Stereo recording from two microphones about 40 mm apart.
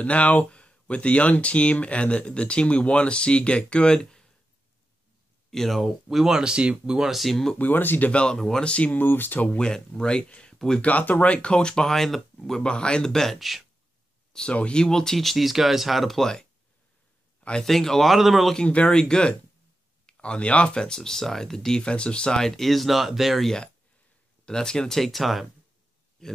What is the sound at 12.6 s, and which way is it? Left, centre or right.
Speech, left.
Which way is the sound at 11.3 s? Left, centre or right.
Left.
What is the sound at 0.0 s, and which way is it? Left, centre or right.
Speech, left.